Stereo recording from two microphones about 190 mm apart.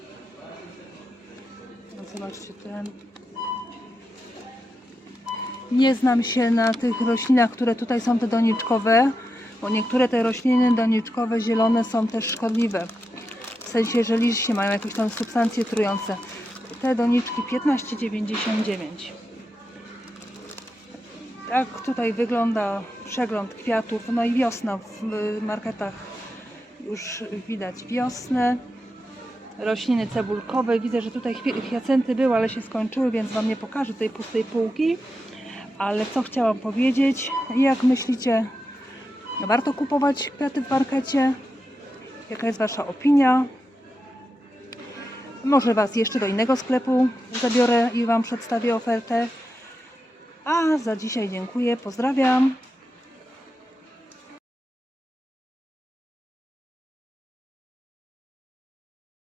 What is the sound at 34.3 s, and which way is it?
Speech, centre (ahead or behind).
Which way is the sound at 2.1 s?
15° left (ahead or behind).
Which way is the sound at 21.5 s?
10° left (ahead or behind).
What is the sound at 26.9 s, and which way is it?
Speech, 15° left (ahead or behind).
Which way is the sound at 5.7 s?
25° left (ahead or behind).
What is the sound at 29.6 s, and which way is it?
Speech, centre (ahead or behind).